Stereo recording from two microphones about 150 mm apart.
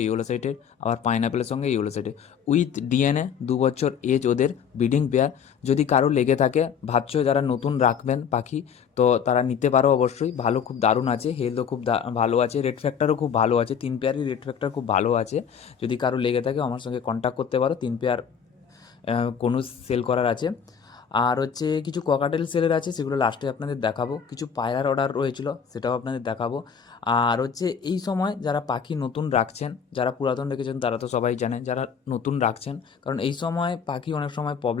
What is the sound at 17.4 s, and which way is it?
Speech, 35° left (ahead or behind).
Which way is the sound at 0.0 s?
50° left (ahead or behind).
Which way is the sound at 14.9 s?
50° left (ahead or behind).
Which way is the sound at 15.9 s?
35° left (ahead or behind).